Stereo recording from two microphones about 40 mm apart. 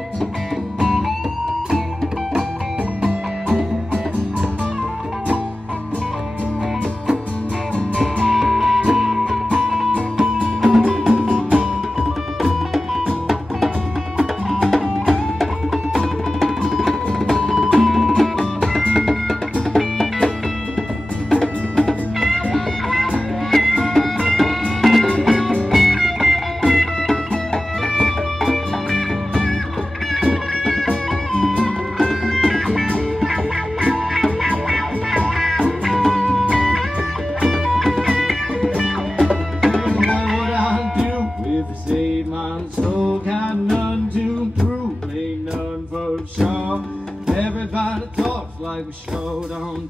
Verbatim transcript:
Everybody talks like we showed on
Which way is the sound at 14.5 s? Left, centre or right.
Centre.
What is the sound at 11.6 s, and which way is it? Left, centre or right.
Music, centre.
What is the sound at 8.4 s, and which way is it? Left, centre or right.
Music, centre.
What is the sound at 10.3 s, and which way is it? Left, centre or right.
Music, right.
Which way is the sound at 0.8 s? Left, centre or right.
Centre.